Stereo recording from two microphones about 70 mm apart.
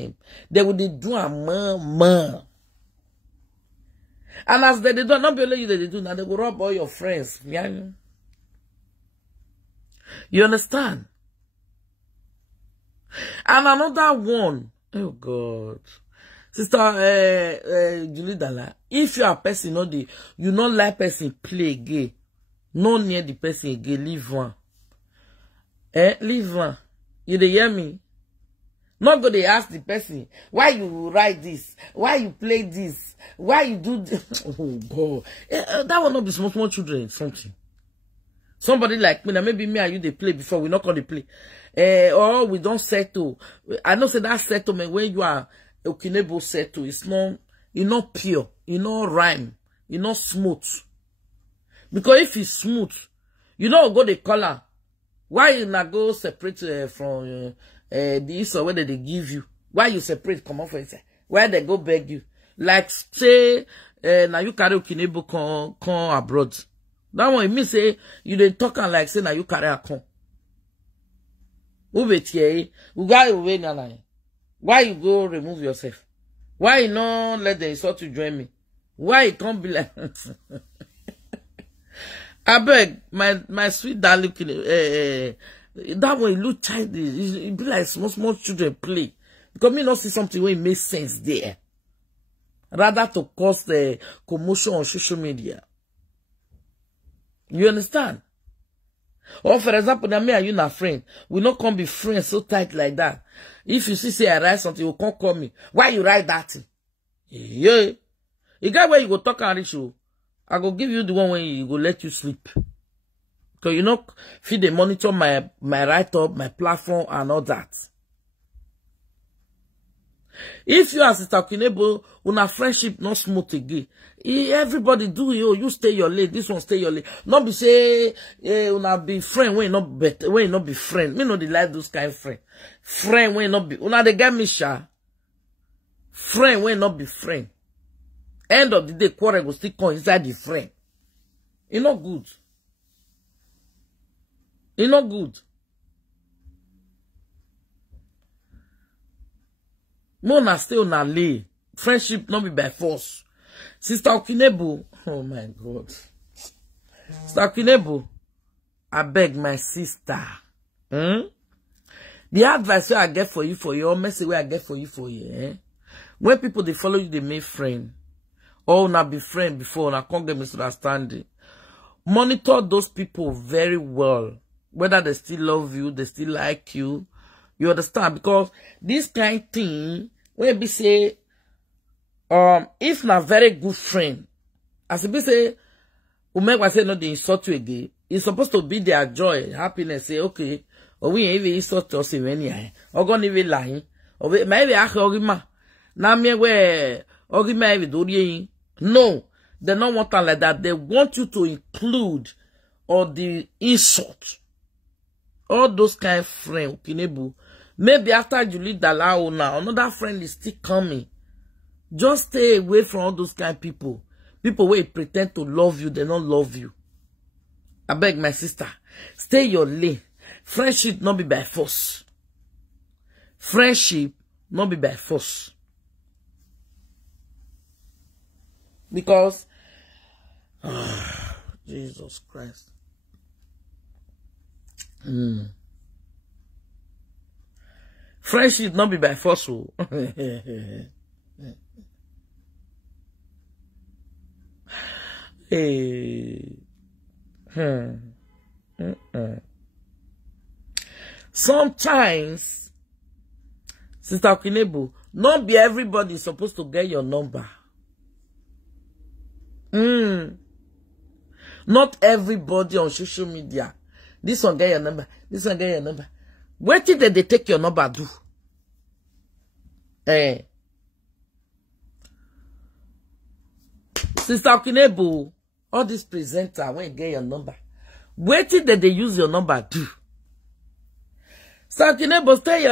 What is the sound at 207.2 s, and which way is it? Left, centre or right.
Speech, right.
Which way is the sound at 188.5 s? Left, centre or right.
Right.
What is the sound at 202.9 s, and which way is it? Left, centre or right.
Speech, right.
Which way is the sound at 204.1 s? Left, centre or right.
Right.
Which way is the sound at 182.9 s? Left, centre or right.
Right.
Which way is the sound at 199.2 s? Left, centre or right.
Right.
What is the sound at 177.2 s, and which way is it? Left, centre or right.
Speech, right.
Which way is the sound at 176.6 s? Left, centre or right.
Centre.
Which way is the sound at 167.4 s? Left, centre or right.
Right.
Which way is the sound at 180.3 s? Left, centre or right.
Right.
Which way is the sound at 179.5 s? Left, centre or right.
Centre.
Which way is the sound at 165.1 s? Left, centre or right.
Right.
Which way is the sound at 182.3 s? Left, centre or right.
Centre.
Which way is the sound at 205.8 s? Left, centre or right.
Centre.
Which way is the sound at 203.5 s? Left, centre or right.
Centre.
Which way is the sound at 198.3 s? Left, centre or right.
Right.